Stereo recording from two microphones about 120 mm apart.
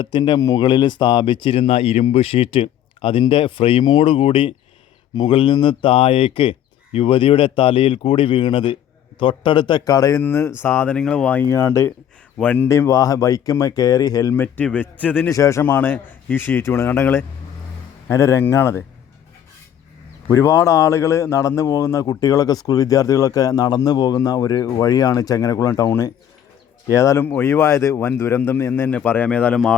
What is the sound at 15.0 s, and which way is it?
A man's voice, 15° left (ahead or behind).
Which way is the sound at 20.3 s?
25° left (ahead or behind).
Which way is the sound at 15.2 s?
25° left (ahead or behind).